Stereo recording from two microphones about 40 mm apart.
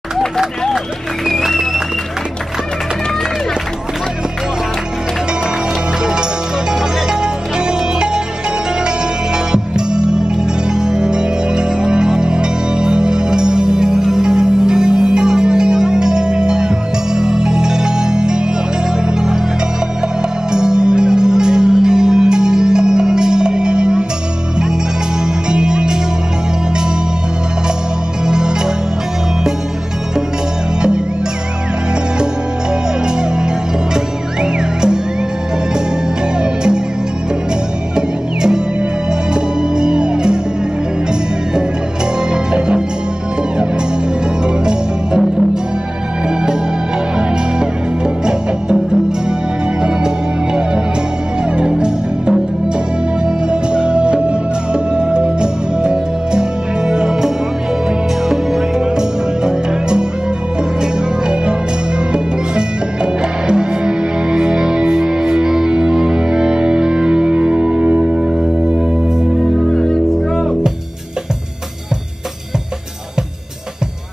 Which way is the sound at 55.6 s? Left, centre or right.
Right.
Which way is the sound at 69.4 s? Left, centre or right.
Centre.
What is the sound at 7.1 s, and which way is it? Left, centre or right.
Music, centre.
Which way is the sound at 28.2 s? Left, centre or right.
Centre.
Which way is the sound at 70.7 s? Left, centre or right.
Centre.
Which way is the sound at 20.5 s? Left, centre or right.
Centre.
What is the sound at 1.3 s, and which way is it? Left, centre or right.
Music, centre.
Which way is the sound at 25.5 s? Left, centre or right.
Centre.